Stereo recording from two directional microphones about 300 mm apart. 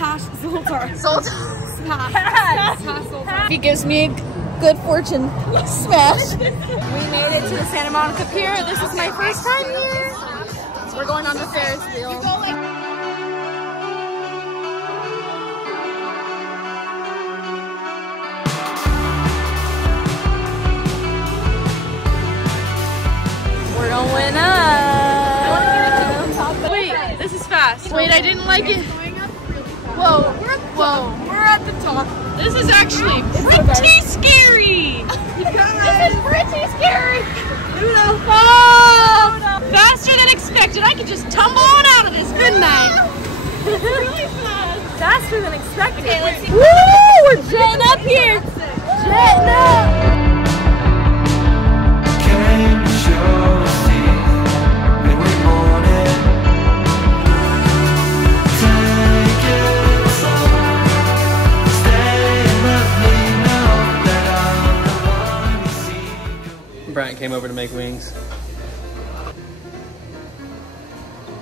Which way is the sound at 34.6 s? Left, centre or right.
Right.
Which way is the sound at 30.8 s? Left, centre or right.
Centre.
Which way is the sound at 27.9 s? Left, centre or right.
Centre.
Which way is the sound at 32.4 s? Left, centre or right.
Right.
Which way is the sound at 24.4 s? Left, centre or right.
Centre.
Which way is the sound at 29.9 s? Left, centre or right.
Centre.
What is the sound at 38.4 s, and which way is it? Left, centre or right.
Speech, centre.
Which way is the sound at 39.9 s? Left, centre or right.
Right.